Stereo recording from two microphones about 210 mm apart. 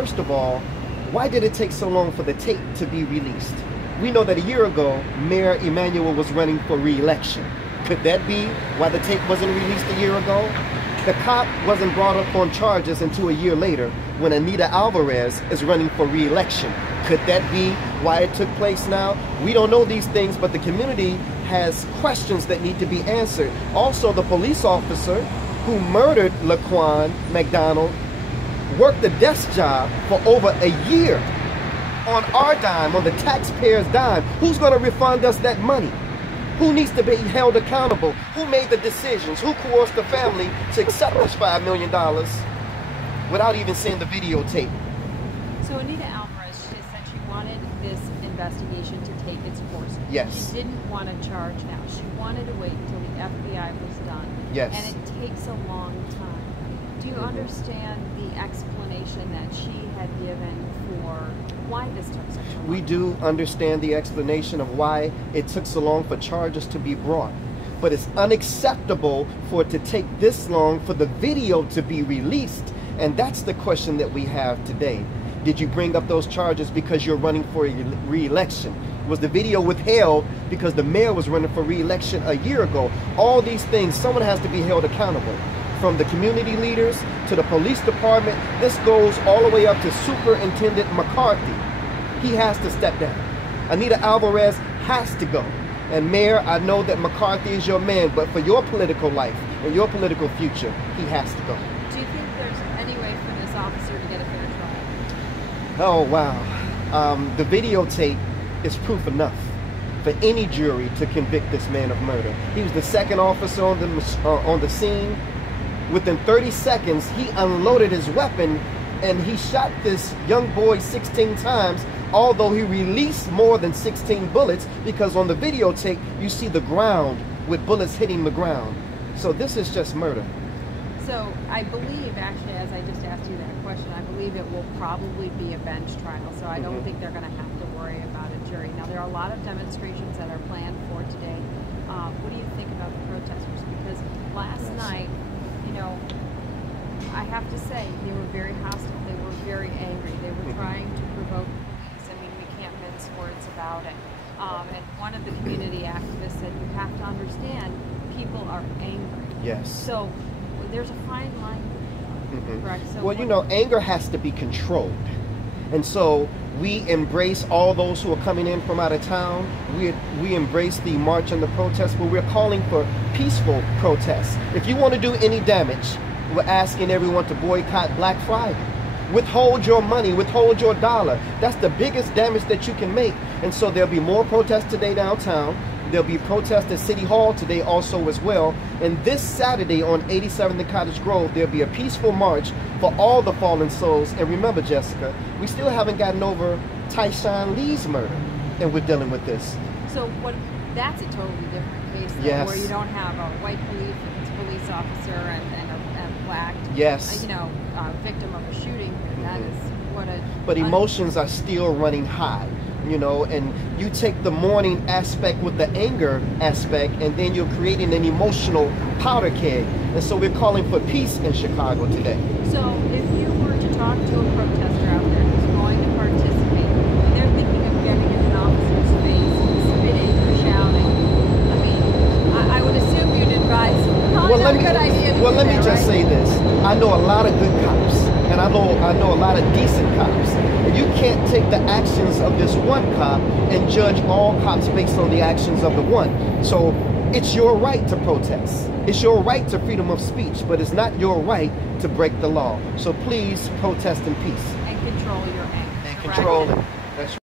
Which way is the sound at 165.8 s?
5° left (ahead or behind).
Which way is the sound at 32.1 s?
5° left (ahead or behind).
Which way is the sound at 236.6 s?
5° left (ahead or behind).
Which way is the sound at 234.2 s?
10° right (ahead or behind).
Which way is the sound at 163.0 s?
5° left (ahead or behind).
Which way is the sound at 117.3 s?
5° left (ahead or behind).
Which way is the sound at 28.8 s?
10° left (ahead or behind).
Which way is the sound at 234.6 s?
10° right (ahead or behind).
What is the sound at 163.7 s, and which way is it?
Speech, 5° left (ahead or behind).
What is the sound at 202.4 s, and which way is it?
Speech, 10° right (ahead or behind).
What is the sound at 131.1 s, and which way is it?
Speech, 10° right (ahead or behind).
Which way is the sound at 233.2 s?
10° right (ahead or behind).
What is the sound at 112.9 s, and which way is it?
Speech, 5° left (ahead or behind).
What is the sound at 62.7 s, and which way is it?
Speech, 5° left (ahead or behind).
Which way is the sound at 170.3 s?
5° left (ahead or behind).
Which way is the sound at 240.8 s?
5° left (ahead or behind).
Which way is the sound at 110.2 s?
10° left (ahead or behind).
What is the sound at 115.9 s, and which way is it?
Speech, 5° left (ahead or behind).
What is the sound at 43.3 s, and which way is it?
Speech, 5° left (ahead or behind).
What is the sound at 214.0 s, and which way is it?
Speech, 5° left (ahead or behind).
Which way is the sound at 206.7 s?
5° left (ahead or behind).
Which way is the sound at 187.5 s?
5° left (ahead or behind).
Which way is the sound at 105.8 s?
10° left (ahead or behind).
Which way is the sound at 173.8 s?
5° left (ahead or behind).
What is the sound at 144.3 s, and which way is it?
A woman's voice, 10° right (ahead or behind).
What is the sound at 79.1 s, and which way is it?
Speech, 10° left (ahead or behind).